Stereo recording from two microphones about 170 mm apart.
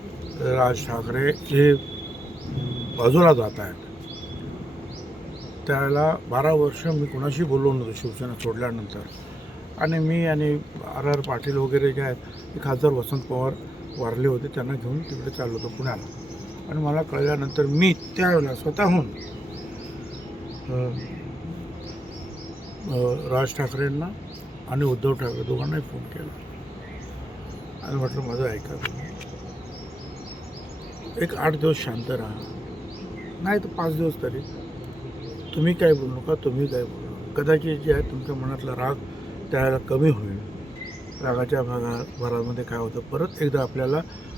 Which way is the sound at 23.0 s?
5° right (ahead or behind).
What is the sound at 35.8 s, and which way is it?
Speech, 5° right (ahead or behind).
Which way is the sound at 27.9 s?
5° right (ahead or behind).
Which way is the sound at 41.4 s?
Centre (ahead or behind).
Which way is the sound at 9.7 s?
15° right (ahead or behind).